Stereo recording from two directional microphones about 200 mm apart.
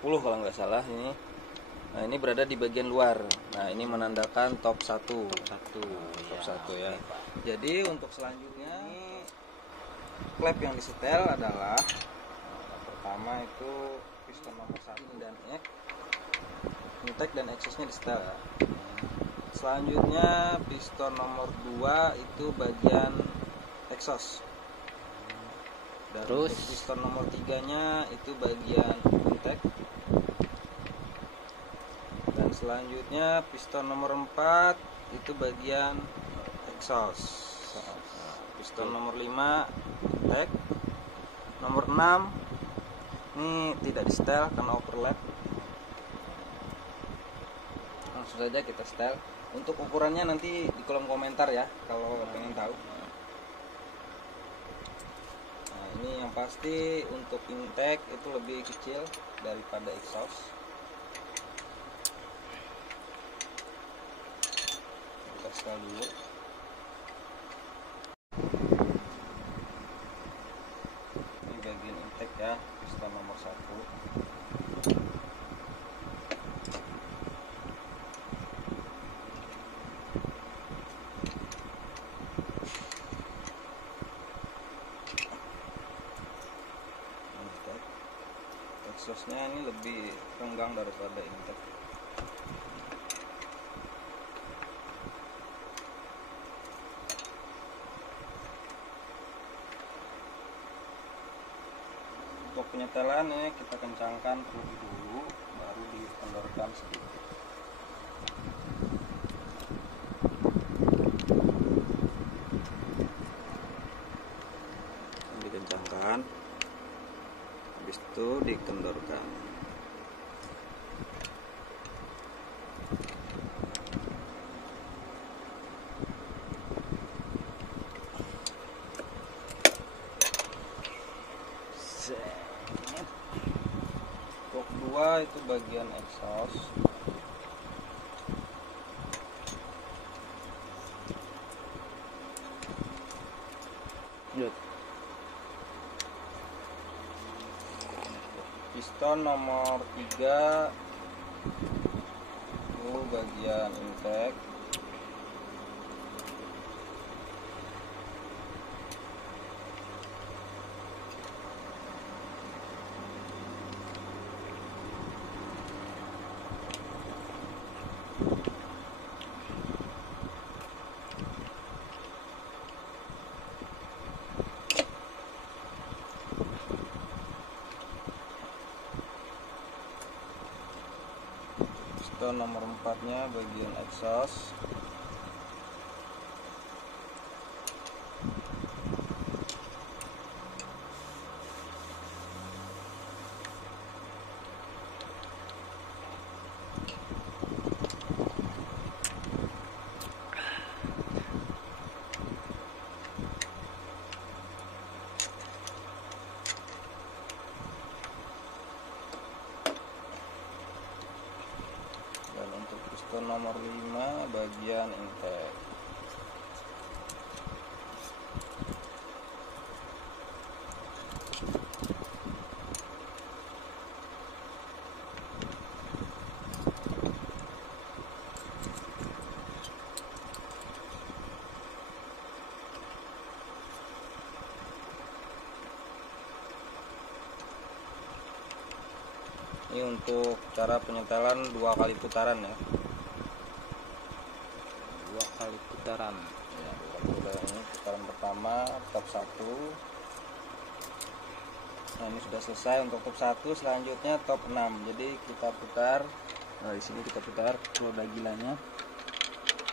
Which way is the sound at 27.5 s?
30° left (ahead or behind).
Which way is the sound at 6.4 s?
25° left (ahead or behind).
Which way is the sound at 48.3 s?
30° left (ahead or behind).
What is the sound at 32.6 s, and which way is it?
Speech, 30° left (ahead or behind).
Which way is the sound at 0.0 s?
30° left (ahead or behind).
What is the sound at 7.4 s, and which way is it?
Speech, 50° left (ahead or behind).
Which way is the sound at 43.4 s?
15° left (ahead or behind).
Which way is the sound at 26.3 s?
15° right (ahead or behind).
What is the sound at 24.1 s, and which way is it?
Speech, 25° left (ahead or behind).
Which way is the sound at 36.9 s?
25° left (ahead or behind).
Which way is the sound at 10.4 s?
15° left (ahead or behind).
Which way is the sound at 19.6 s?
25° left (ahead or behind).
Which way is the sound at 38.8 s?
30° left (ahead or behind).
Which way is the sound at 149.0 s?
30° left (ahead or behind).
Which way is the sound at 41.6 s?
20° left (ahead or behind).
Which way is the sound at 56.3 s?
30° left (ahead or behind).